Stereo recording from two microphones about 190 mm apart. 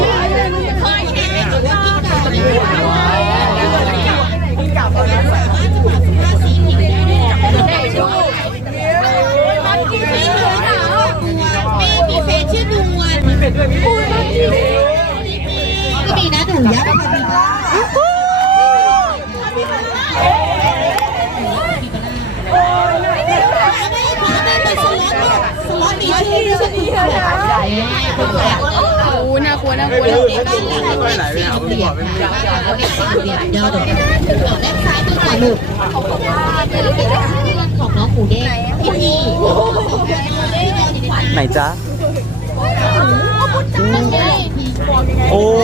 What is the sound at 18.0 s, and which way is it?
Vehicle, 25° right (ahead or behind).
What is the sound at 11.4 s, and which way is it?
Vehicle, 65° right (ahead or behind).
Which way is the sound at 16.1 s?
55° left (ahead or behind).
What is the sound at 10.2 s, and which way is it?
Hubbub, 65° right (ahead or behind).